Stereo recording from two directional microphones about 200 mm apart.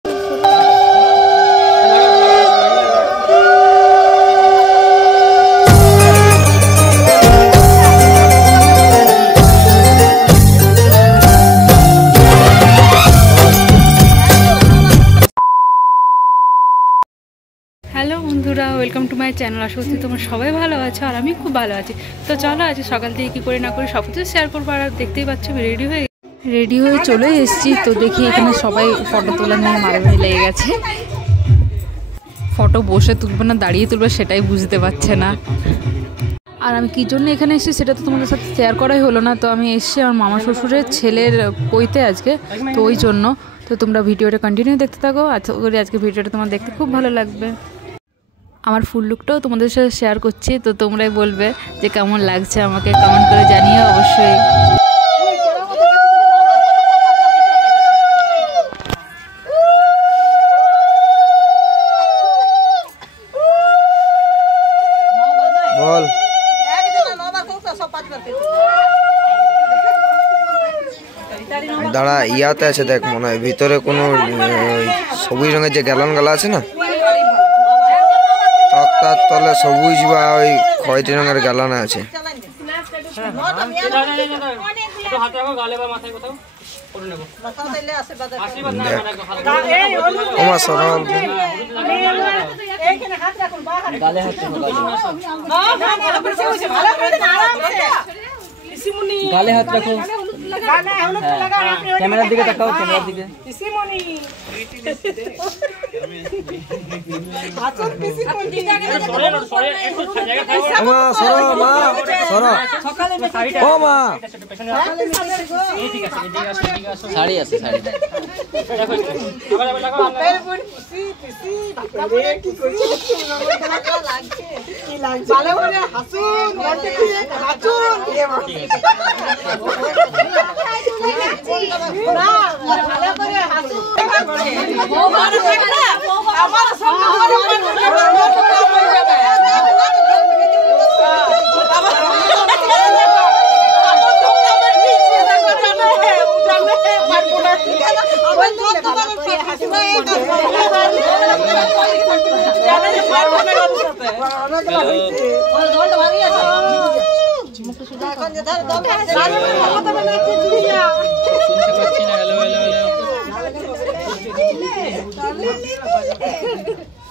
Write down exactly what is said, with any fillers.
Hello বন্ধুরা, welcome to my channel. আশা করছি তোমরা সবাই ভালো আছো আর আমি খুব ভালো আছি। তো চলো আজ সকাল থেকে কী করে না করে সব কিছু শেয়ার করবো। আর দেখতেই পাচ্ছ রেডি হয়ে রেডি হয়ে চলে এসেছি। তো দেখি এখানে সবাই ফটো তোলা নিয়ে মারামারি লেগে গেছে। ফটো বসে তুলবে না দাঁড়িয়ে তুলবে সেটাই বুঝতে পারছে না। আর আমি কী জন্য এখানে এসেছি সেটা তো তোমাদের সাথে শেয়ার করাই হলো না। তো আমি এসেছি আমার মামা শ্বশুরের ছেলের পৈতে আজকে, তো ওই জন্য। তো তোমরা ভিডিওটা কন্টিনিউ দেখতে থাকো। আশা করি আজকে ভিডিওটা তোমার দেখতে খুব ভালো লাগবে। আমার ফুল লুকটাও তোমাদের সাথে শেয়ার করছি, তো তোমরাই বলবে যে কেমন লাগছে, আমাকে কমেন্ট করে জানিও অবশ্যই। বল দাঁড়া, ইয়াতে আছে দেখ, মনে হয় ভিতরে কোনো সবুজ রঙের যে গ্যালন গালা আছে না, তার তলে সবুজ বা ওই খয়েরি রঙের গ্যালন আছে। গালে হাত রাখো, ক্যামেরার দিকে তাকাও, ক্যামেরার দিকে। শাড়ি আছে, শাড়ি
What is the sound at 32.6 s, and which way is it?
A woman's voice, 55° right (ahead or behind).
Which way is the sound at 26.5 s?
50° right (ahead or behind).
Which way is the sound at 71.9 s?
5° left (ahead or behind).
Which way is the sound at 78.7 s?
5° left (ahead or behind).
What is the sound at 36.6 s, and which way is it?
A woman's voice, 45° right (ahead or behind).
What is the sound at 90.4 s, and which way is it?
Speech, 15° left (ahead or behind).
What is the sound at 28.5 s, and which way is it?
Speech, 40° right (ahead or behind).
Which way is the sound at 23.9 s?
Centre (ahead or behind).